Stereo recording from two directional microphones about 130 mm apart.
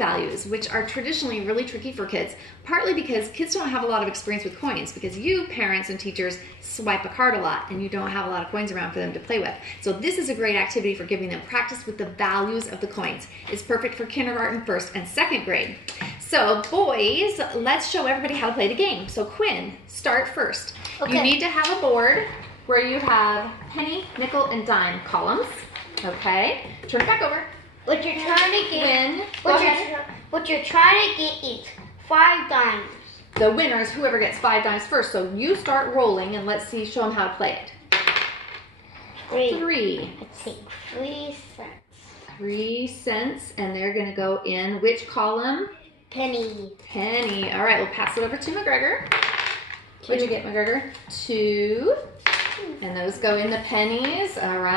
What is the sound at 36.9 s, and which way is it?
Speech, 35° left (ahead or behind).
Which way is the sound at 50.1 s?
35° left (ahead or behind).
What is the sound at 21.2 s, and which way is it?
A woman's voice, 5° left (ahead or behind).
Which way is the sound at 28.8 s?
25° left (ahead or behind).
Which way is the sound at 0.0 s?
5° left (ahead or behind).